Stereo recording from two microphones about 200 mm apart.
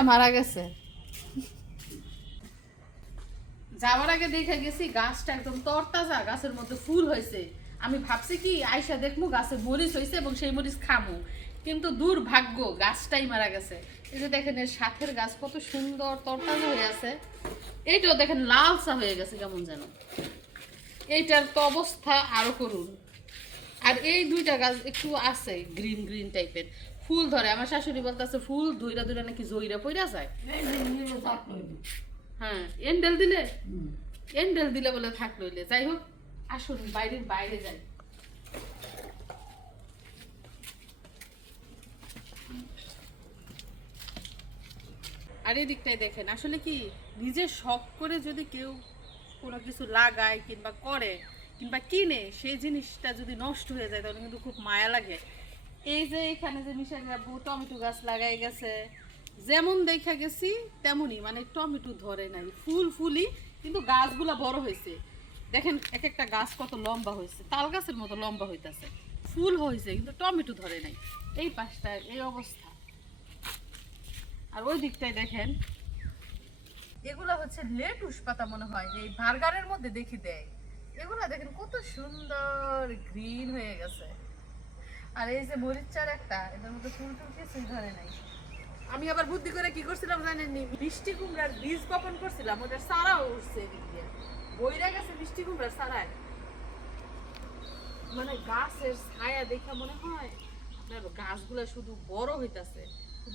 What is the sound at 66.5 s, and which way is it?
A woman's voice, centre (ahead or behind).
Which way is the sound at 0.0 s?
20° left (ahead or behind).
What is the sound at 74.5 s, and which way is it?
Speech, 10° right (ahead or behind).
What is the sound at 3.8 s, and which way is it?
A woman's voice, 5° left (ahead or behind).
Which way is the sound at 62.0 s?
15° right (ahead or behind).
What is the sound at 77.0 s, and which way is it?
A woman's voice, 5° left (ahead or behind).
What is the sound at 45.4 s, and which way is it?
A woman's voice, 20° right (ahead or behind).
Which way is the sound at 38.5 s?
55° left (ahead or behind).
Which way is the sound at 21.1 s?
10° left (ahead or behind).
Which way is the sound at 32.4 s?
Centre (ahead or behind).